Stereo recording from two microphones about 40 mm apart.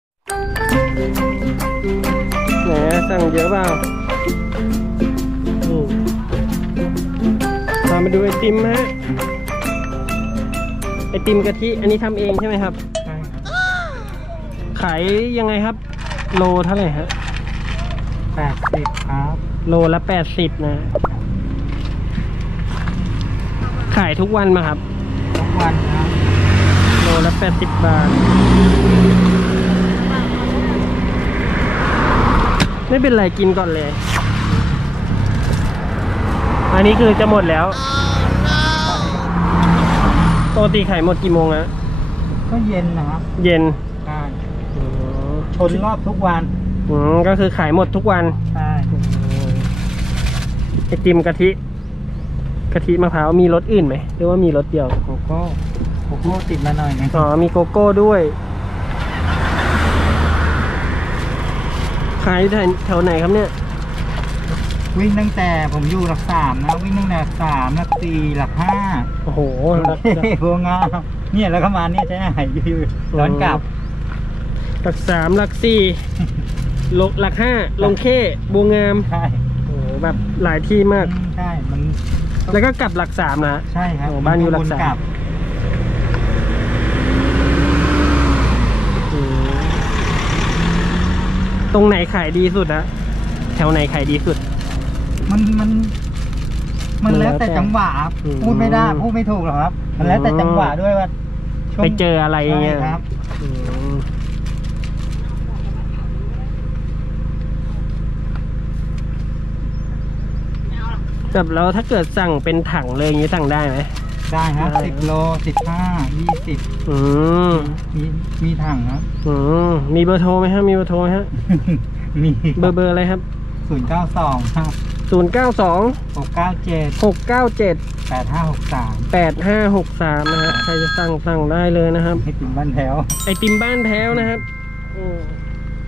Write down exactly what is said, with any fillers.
แหมสั่งเยอะเปล่าพามาดูไอติมฮะไอติมกะทิอันนี้ทำเองใช่ไหมครับใช่ขายยังไงครับโลเท่าไหร่ฮะแปดสิบครับโลละแปดสิบนะขายทุกวันมาครับทุกวันครับโลละแปดสิบบาทไม่เป็นไรกินก่อนเลยอันนี้คือจะหมดแล้วปกติขายหมดกี่โมงอะก็เย็นนะครับเย็นใช่ชนรอบทุกวันอืมก็คือขายหมดทุกวันใช่ไอติมกะทิกะทิมะพร้าวมีรสอื่นไหมหรือว่ามีรสเดียวโกโก้โกโก้ติดมาหน่อยนะอ๋อมีโกโก้ด้วยขายแถวไหนครับเนี่ยวิ่งตั้งแต่ผมอยู่หลักสามนะวิ่งตั้งแต่สามหลักสี่หลักห้าโอ้โหโรงงานเนี่ยแล้วก็มาเนี่ยจะหายอยู่ย้อนกลับหลักสามหลักสี่หลักห้าลงเข้บัวงามใช่โอ้แบบหลายที่มากใช่มันแล้วก็กลับหลักสามนะใช่ครับบ้านอยู่หลักสามตรงไหนขายดีสุดนะแถวไหนขายดีสุดมันมันมันแล้วแต่จังหวะพูดไม่ได้พูดไม่ถูกหรอกครับมันแล้วแต่จังหวะด้วยว่าไปเจออะไรเงี้ยครับกับแล้วถ้าเกิดสั่งเป็นถังเลยอย่างนี้สั่งได้ไหมได้ครับสิบโลสิบห้ายี่สิบอืมมีมีถังครับอืมมีเบอร์โทรไหมฮะมีเบอร์โทรไหมฮะมีเบอร์เบอร์อะไรครับศูนย์เก้าสองครับศูนย์เก้าสองหกเก้าเจ็ดหกเก้าเจ็ดแปดห้าหกสามแปดห้าหกสามนะครับใครจะสั่งสั่งได้เลยนะครับไอติมบ้านแถวไอติมบ้านแถวนะครับ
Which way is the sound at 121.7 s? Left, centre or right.
Centre.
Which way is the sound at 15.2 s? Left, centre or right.
Right.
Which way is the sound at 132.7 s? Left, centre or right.
Centre.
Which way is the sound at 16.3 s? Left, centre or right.
Centre.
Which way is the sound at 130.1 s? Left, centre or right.
Centre.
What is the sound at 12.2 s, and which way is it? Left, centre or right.
Speech, centre.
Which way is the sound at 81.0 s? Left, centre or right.
Centre.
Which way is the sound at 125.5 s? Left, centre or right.
Centre.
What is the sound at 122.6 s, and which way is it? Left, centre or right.
Speech, right.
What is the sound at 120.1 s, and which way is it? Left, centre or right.
Speech, left.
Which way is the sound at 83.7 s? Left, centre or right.
Centre.